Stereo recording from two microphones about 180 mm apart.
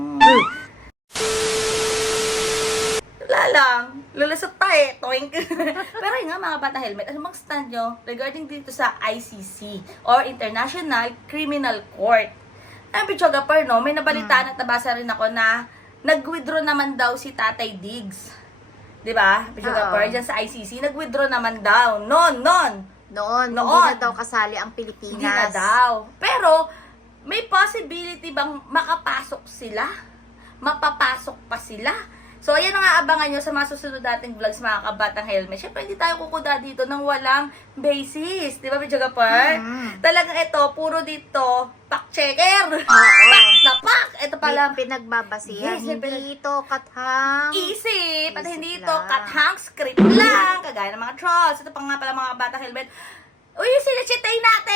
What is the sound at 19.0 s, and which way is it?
A woman's voice, 10° left (ahead or behind).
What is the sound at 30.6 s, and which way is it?
A woman's voice, 10° left (ahead or behind).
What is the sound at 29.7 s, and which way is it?
A woman's voice, 15° right (ahead or behind).